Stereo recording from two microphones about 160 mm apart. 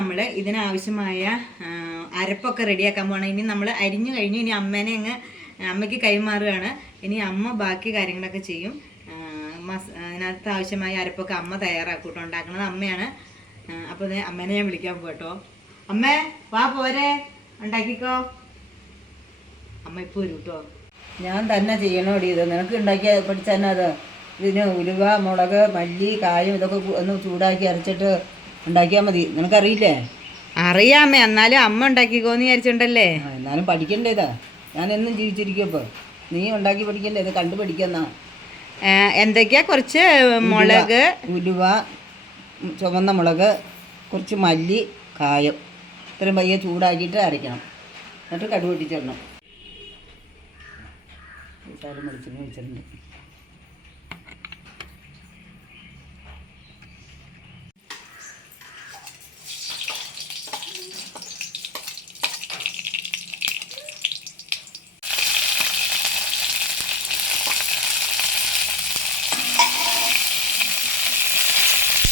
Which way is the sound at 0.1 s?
5° right (ahead or behind).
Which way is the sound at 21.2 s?
10° right (ahead or behind).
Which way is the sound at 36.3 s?
30° right (ahead or behind).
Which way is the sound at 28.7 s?
35° right (ahead or behind).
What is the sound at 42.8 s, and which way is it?
Speech, 40° right (ahead or behind).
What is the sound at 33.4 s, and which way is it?
A woman's voice, 35° right (ahead or behind).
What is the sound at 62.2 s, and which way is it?
Rattle, 10° right (ahead or behind).